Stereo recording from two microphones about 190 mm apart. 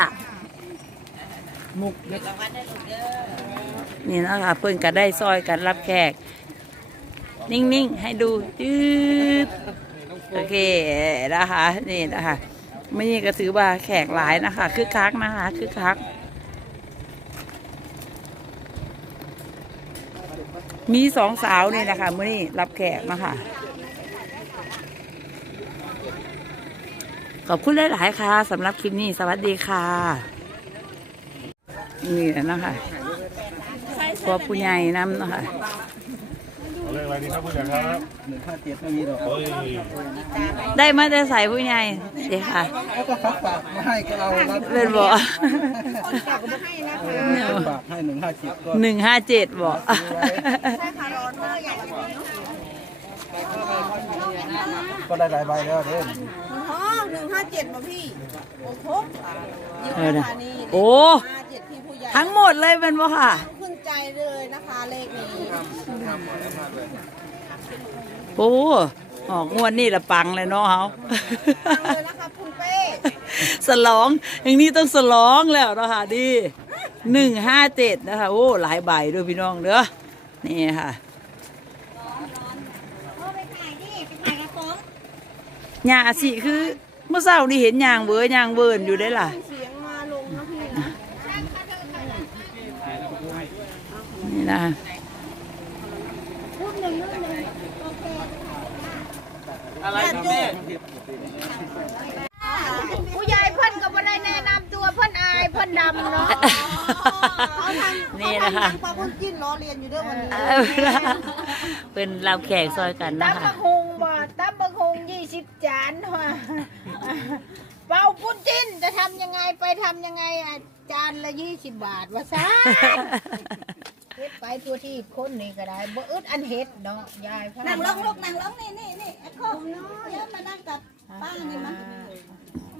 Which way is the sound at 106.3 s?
Centre (ahead or behind).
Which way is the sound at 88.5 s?
Centre (ahead or behind).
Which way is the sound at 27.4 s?
5° right (ahead or behind).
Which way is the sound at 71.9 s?
20° right (ahead or behind).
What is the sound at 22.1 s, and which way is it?
Speech, 15° right (ahead or behind).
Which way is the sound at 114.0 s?
60° right (ahead or behind).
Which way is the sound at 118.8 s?
30° right (ahead or behind).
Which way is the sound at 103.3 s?
70° right (ahead or behind).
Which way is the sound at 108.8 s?
15° left (ahead or behind).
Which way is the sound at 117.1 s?
55° right (ahead or behind).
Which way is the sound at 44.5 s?
Centre (ahead or behind).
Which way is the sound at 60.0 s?
5° left (ahead or behind).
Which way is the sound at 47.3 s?
Centre (ahead or behind).